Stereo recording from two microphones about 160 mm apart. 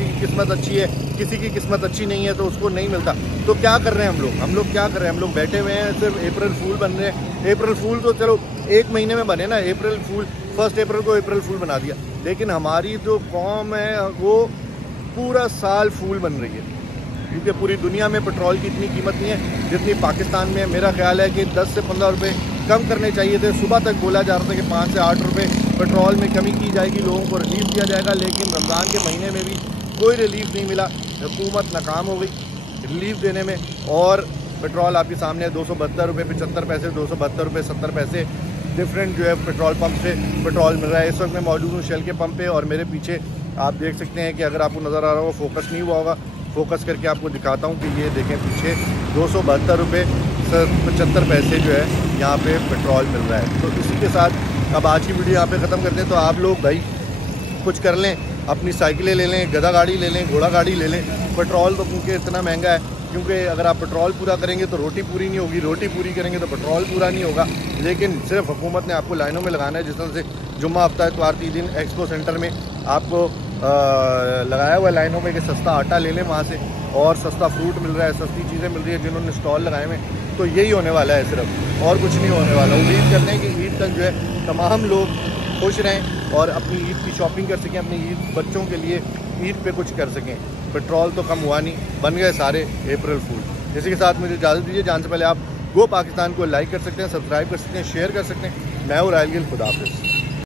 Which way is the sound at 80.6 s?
5° right (ahead or behind).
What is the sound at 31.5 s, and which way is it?
Speech, 10° right (ahead or behind).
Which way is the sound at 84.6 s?
Centre (ahead or behind).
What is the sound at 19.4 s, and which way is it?
Vehicle, 90° right.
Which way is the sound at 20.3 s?
5° right (ahead or behind).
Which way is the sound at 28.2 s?
45° right (ahead or behind).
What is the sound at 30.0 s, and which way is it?
Speech, 5° right (ahead or behind).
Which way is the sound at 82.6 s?
90° right.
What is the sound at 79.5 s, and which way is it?
Speech, 5° right (ahead or behind).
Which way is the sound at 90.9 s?
5° right (ahead or behind).